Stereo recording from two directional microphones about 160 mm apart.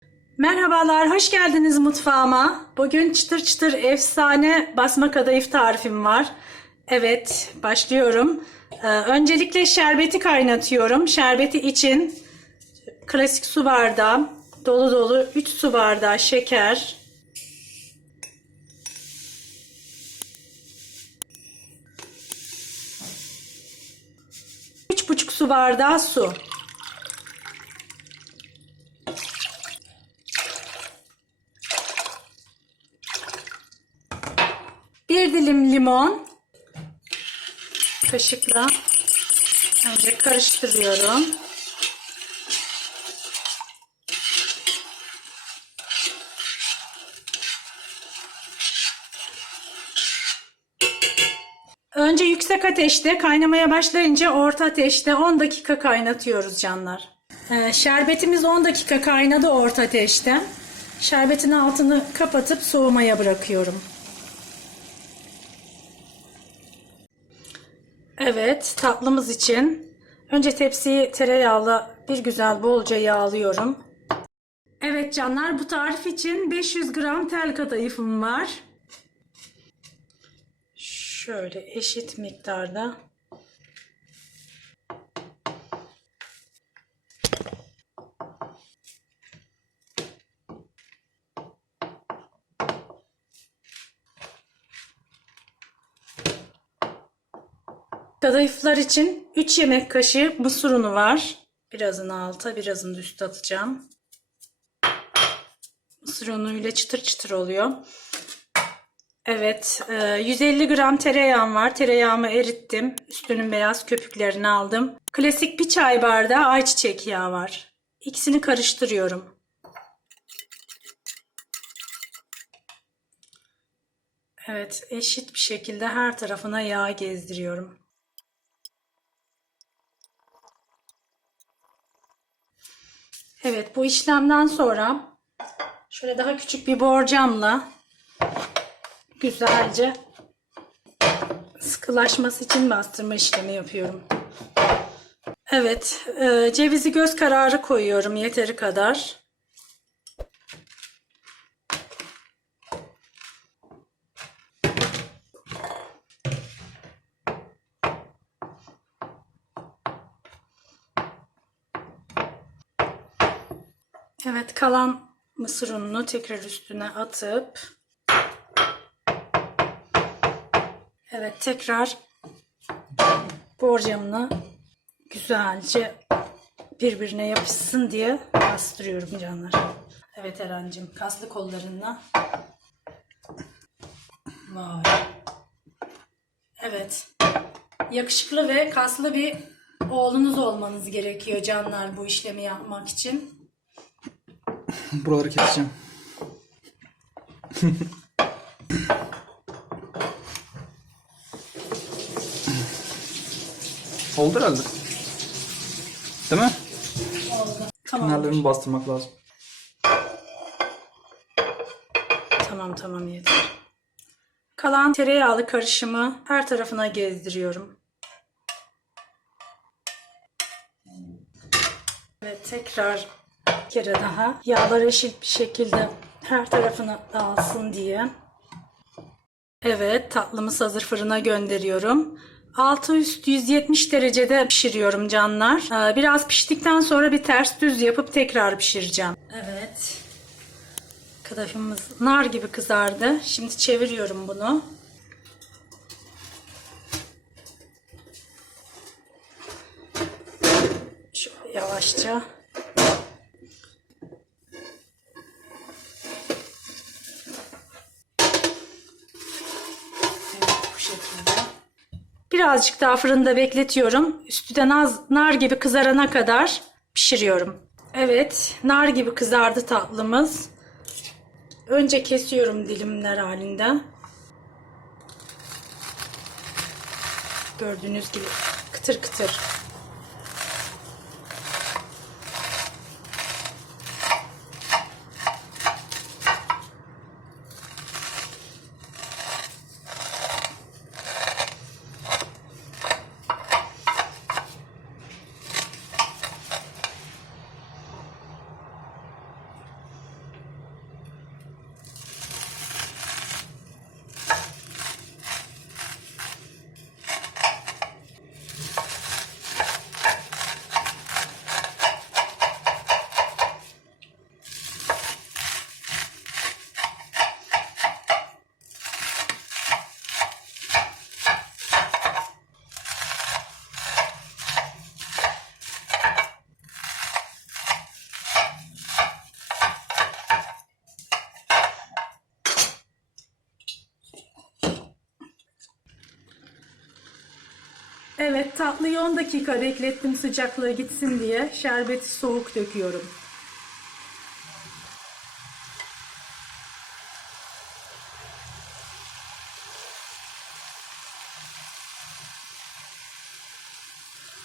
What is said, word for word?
Merhabalar, hoş geldiniz mutfağıma. Bugün çıtır çıtır efsane basma kadayıf tarifim var. Evet, başlıyorum. Ee, öncelikle şerbeti kaynatıyorum. Şerbeti için klasik su bardağı, dolu dolu üç su bardağı şeker, üç buçuk su bardağı su. Bir dilim limon, kaşıkla önce karıştırıyorum. Önce yüksek ateşte, kaynamaya başlayınca orta ateşte on dakika kaynatıyoruz canlar. Ee, şerbetimiz on dakika kaynadı orta ateşte. Şerbetin altını kapatıp soğumaya bırakıyorum. Evet, tatlımız için önce tepsiyi tereyağla bir güzel bolca yağlıyorum. Evet canlar, bu tarif için beş yüz gram tel kadayıfım var. Şöyle eşit miktarda. Kadayıflar için üç yemek kaşığı mısır unu var. Birazını alta, birazını üstte atacağım. Mısır unu ile çıtır çıtır oluyor. Evet, yüz elli gram tereyağım var. Tereyağımı erittim. Üstünün beyaz köpüklerini aldım. Klasik bir çay bardağı ayçiçek yağı var. İkisini karıştırıyorum. Evet, eşit bir şekilde her tarafına yağ gezdiriyorum. Evet, bu işlemden sonra şöyle daha küçük bir borcamla güzelce sıkılaşması için bastırma işlemi yapıyorum. Evet, e, cevizi göz kararı koyuyorum yeteri kadar. Evet, kalan mısır ununu tekrar üstüne atıp evet, tekrar borcamını güzelce birbirine yapışsın diye bastırıyorum canlar. Evet Eren'cim, kaslı kollarınla. Vay. Evet, yakışıklı ve kaslı bir oğlunuz olmanız gerekiyor canlar bu işlemi yapmak için. Buraları keseceğim. Oldu herhalde. Değil mi? Oldu. Tamam. Kenarlarını bastırmak lazım. Tamam tamam yeter. Kalan tereyağlı karışımı her tarafına gezdiriyorum. Ve tekrar bir kere daha yağlar eşit bir şekilde her tarafına dağılsın diye. Evet, tatlımız hazır, fırına gönderiyorum. Altı üst yüz yetmiş derecede pişiriyorum canlar. Biraz piştikten sonra bir ters düz yapıp tekrar pişireceğim. Evet. Kadayıfımız nar gibi kızardı. Şimdi çeviriyorum bunu. Şöyle yavaşça. Birazcık daha fırında bekletiyorum. Üstü de nar gibi kızarana kadar pişiriyorum. Evet, nar gibi kızardı tatlımız. Önce kesiyorum dilimler halinde. Gördüğünüz gibi kıtır kıtır. Evet, tatlıyı on dakika beklettim sıcaklığı gitsin diye. Şerbeti soğuk döküyorum.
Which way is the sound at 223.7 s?
25° right (ahead or behind).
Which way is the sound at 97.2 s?
5° right (ahead or behind).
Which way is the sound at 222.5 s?
10° right (ahead or behind).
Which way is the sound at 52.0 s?
Centre (ahead or behind).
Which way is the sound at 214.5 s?
Centre (ahead or behind).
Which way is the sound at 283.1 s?
Centre (ahead or behind).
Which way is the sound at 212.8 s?
5° left (ahead or behind).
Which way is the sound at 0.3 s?
Centre (ahead or behind).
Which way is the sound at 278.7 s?
30° right (ahead or behind).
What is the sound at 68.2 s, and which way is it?
Speech, centre (ahead or behind).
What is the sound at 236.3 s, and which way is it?
A woman's voice, 5° left (ahead or behind).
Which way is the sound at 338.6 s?
5° left (ahead or behind).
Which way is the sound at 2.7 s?
15° right (ahead or behind).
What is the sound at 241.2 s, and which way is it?
Speech, centre (ahead or behind).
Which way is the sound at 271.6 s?
20° right (ahead or behind).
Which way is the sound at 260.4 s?
5° right (ahead or behind).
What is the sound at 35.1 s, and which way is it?
A woman's voice, 15° left (ahead or behind).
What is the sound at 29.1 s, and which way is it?
Water, centre (ahead or behind).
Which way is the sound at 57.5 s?
75° left (ahead or behind).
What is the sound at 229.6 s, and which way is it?
Speech, 5° left (ahead or behind).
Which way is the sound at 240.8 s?
Centre (ahead or behind).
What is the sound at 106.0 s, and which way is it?
A woman's voice, centre (ahead or behind).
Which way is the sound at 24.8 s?
Centre (ahead or behind).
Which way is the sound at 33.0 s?
5° right (ahead or behind).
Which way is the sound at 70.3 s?
15° left (ahead or behind).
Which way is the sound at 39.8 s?
10° right (ahead or behind).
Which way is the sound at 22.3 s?
Centre (ahead or behind).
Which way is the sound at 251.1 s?
15° right (ahead or behind).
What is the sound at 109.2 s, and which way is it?
A woman's voice, 5° left (ahead or behind).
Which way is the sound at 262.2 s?
5° left (ahead or behind).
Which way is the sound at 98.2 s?
15° right (ahead or behind).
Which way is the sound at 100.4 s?
Centre (ahead or behind).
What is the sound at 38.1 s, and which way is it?
Speech, 15° right (ahead or behind).